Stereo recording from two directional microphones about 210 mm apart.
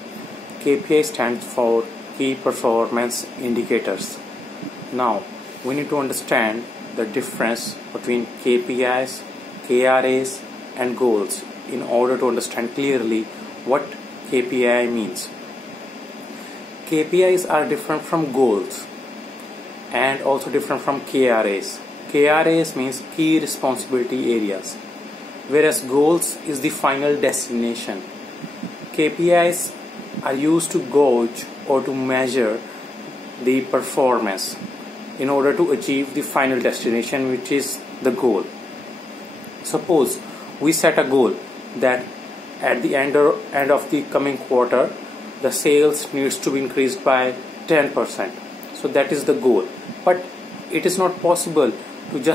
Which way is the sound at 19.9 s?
15° right (ahead or behind).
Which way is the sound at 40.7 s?
15° right (ahead or behind).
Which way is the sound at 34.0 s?
10° right (ahead or behind).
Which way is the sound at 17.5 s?
10° right (ahead or behind).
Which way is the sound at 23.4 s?
Centre (ahead or behind).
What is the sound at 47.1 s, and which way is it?
Speech, 15° right (ahead or behind).